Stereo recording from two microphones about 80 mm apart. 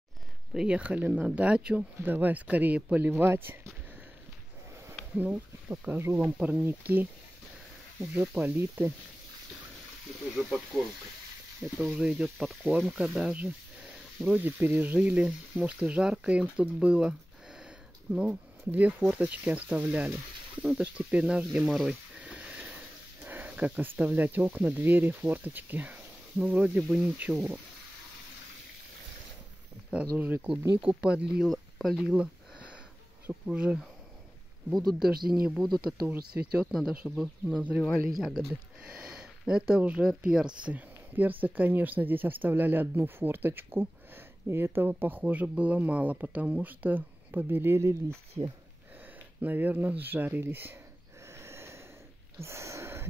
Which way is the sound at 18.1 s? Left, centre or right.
Centre.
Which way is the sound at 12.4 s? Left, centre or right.
Centre.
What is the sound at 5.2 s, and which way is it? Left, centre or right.
Speech, right.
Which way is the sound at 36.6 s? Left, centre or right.
Centre.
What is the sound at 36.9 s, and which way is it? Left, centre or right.
Speech, centre.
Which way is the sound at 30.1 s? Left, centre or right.
Right.